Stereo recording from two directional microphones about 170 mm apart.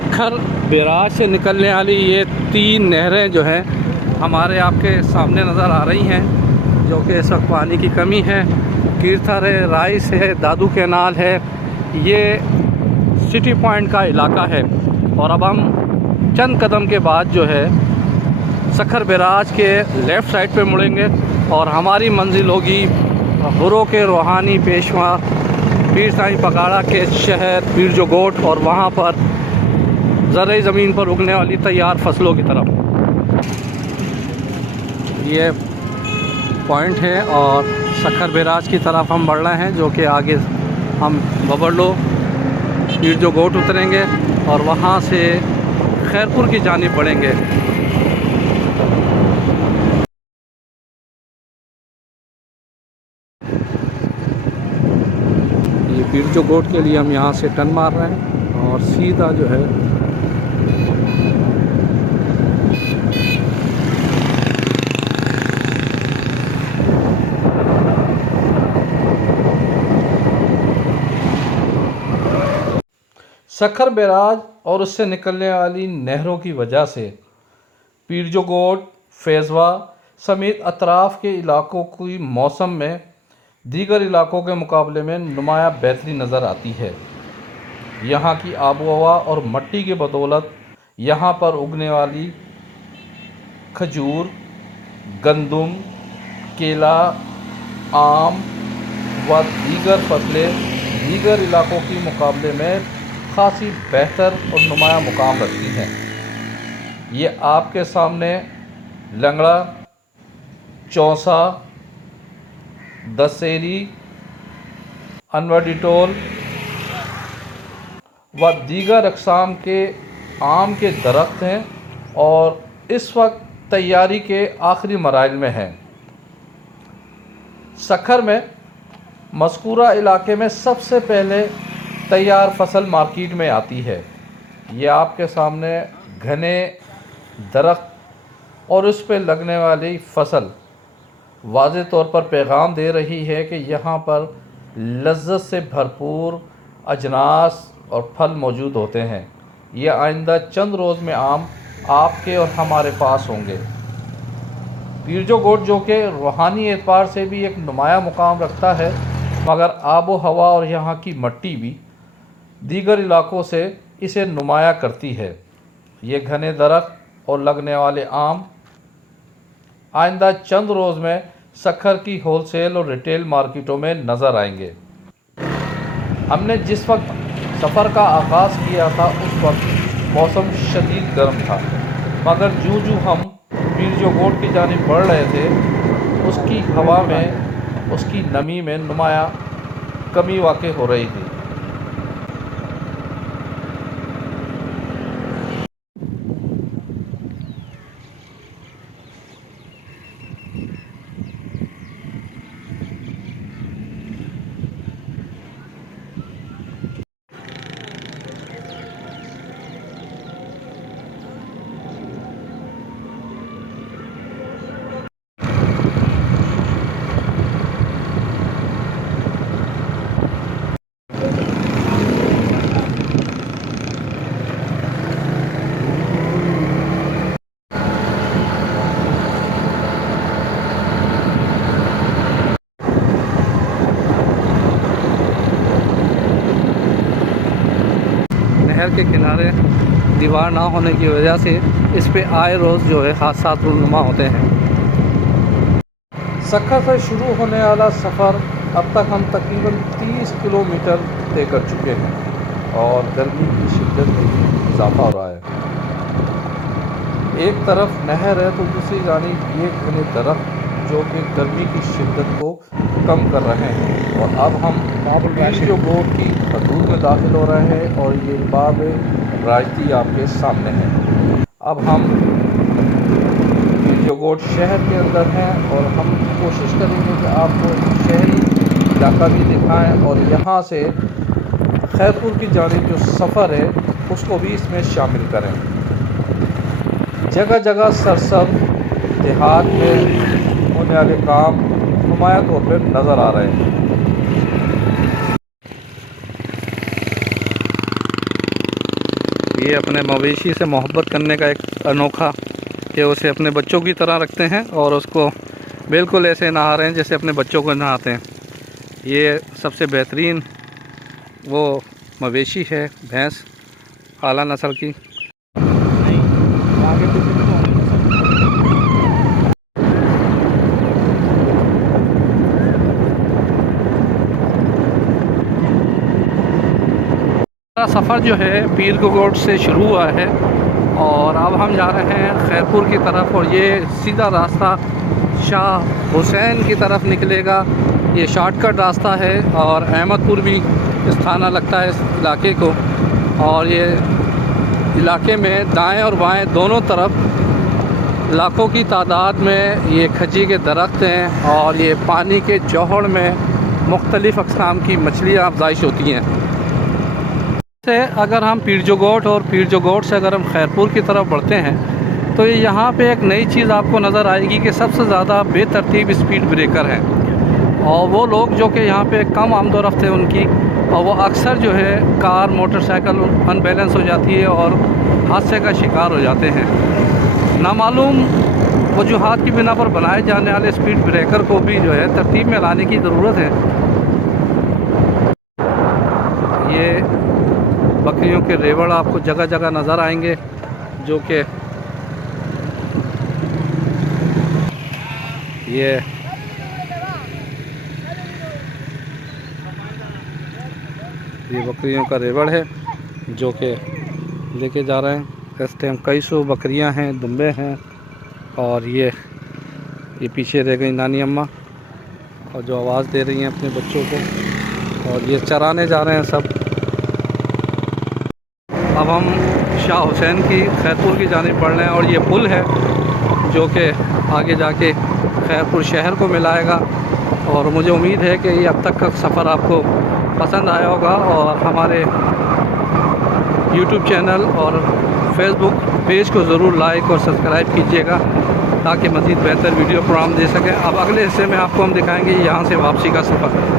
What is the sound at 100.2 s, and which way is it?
Speech, 45° right (ahead or behind).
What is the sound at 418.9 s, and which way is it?
Vehicle, 10° right (ahead or behind).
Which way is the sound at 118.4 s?
10° left (ahead or behind).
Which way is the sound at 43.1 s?
10° right (ahead or behind).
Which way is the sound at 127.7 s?
15° left (ahead or behind).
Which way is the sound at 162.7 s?
10° left (ahead or behind).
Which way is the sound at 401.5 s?
20° right (ahead or behind).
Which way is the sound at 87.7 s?
15° left (ahead or behind).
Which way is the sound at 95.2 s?
15° left (ahead or behind).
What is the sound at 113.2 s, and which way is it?
Speech, 15° left (ahead or behind).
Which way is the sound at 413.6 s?
40° right (ahead or behind).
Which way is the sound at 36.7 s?
25° right (ahead or behind).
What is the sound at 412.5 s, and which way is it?
Speech, 25° right (ahead or behind).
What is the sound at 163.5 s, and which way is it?
Speech, 10° left (ahead or behind).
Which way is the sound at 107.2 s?
15° left (ahead or behind).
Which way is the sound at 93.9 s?
15° left (ahead or behind).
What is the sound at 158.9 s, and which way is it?
A man's voice, 25° left (ahead or behind).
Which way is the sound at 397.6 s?
80° right.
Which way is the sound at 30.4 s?
20° right (ahead or behind).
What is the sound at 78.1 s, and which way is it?
Speech, 15° left (ahead or behind).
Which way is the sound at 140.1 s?
10° left (ahead or behind).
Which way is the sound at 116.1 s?
75° right (ahead or behind).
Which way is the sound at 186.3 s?
10° left (ahead or behind).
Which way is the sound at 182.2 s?
10° left (ahead or behind).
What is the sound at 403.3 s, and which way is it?
Speech, 30° right (ahead or behind).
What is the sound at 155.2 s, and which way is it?
A man's voice, 10° left (ahead or behind).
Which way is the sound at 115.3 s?
15° left (ahead or behind).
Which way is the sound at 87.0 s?
30° left (ahead or behind).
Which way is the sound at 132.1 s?
15° left (ahead or behind).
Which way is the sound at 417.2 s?
5° right (ahead or behind).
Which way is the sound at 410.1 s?
5° right (ahead or behind).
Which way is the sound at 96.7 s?
15° left (ahead or behind).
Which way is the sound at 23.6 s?
20° right (ahead or behind).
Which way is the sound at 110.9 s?
15° left (ahead or behind).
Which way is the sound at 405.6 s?
15° right (ahead or behind).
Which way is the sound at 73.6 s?
15° left (ahead or behind).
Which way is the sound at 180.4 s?
15° left (ahead or behind).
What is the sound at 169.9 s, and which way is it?
Speech, 10° left (ahead or behind).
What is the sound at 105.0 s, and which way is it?
Vehicle, 80° right.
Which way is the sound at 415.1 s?
25° right (ahead or behind).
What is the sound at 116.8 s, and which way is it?
Vehicle, 35° right (ahead or behind).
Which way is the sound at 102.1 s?
15° left (ahead or behind).